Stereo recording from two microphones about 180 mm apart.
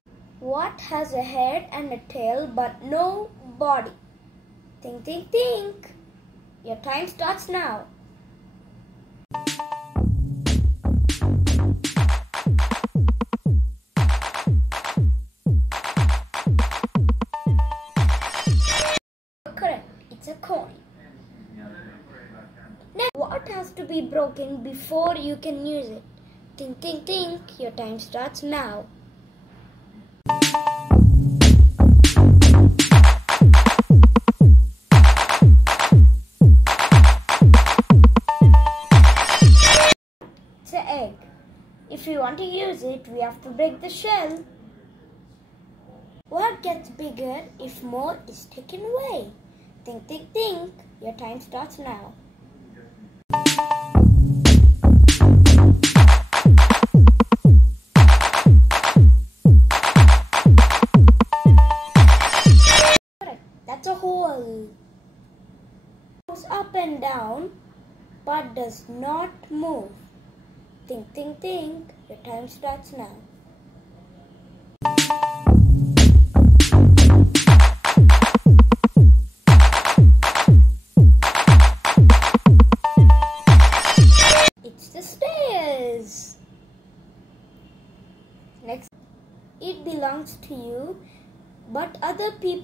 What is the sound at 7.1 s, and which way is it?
A woman's voice, 15° right (ahead or behind).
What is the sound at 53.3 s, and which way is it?
Music, centre (ahead or behind).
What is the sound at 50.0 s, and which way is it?
A child's voice, 15° right (ahead or behind).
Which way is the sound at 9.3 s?
Centre (ahead or behind).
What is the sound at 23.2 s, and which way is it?
A woman's voice, 15° left (ahead or behind).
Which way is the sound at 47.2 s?
20° right (ahead or behind).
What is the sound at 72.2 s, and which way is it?
A woman's voice, 15° right (ahead or behind).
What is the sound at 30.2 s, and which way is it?
Music, centre (ahead or behind).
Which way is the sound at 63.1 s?
15° left (ahead or behind).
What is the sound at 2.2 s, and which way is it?
A woman's voice, 15° right (ahead or behind).